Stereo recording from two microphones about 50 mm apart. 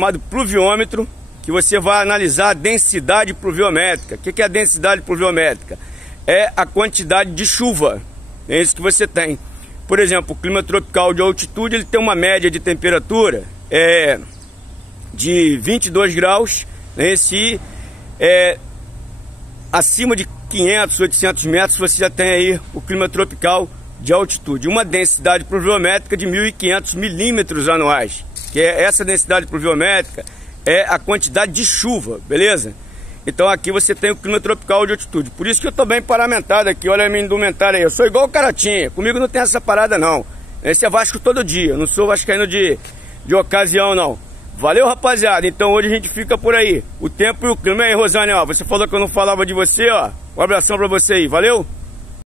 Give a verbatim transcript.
chamado pluviômetro, que você vai analisar a densidade pluviométrica. O que é a densidade pluviométrica? É a quantidade de chuva, é isso que você tem. Por exemplo, o clima tropical de altitude, ele tem uma média de temperatura é, de vinte e dois graus, né? Se é, acima de quinhentos, oitocentos metros, você já tem aí o clima tropical de altitude. Uma densidade pluviométrica de mil e quinhentos milímetros anuais, que é essa densidade pluviométrica, é a quantidade de chuva, beleza? Então aqui você tem o clima tropical de altitude. Por isso que eu tô bem paramentado aqui, olha a minha indumentária aí. Eu sou igual o Caratinha, comigo não tem essa parada não. Esse é Vasco todo dia, eu não sou vascaíno de, de ocasião não. Valeu, rapaziada, então hoje a gente fica por aí. O tempo e o clima. E aí, Rosane, ó, você falou que eu não falava de você, ó. Um abração pra você aí, valeu?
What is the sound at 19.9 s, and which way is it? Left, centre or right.
Speech, right.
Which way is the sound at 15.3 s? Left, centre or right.
Right.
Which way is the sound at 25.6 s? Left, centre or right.
Right.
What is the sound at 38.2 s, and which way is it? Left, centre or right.
A man's voice, right.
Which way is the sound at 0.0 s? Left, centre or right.
Right.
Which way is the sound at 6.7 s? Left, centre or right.
Right.